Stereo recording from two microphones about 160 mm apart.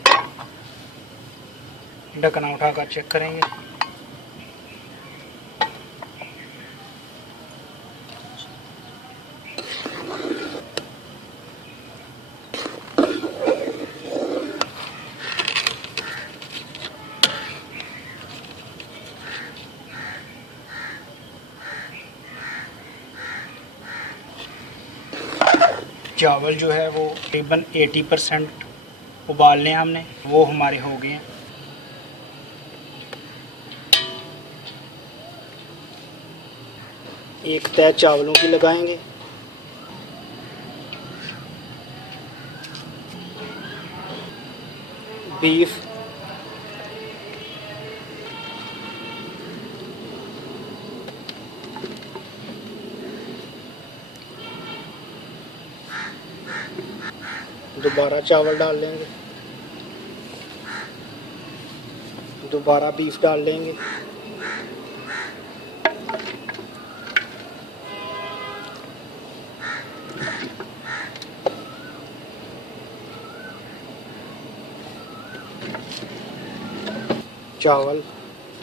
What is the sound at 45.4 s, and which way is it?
Speech, 30° left (ahead or behind).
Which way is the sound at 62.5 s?
25° left (ahead or behind).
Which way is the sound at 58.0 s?
30° left (ahead or behind).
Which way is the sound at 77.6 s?
30° left (ahead or behind).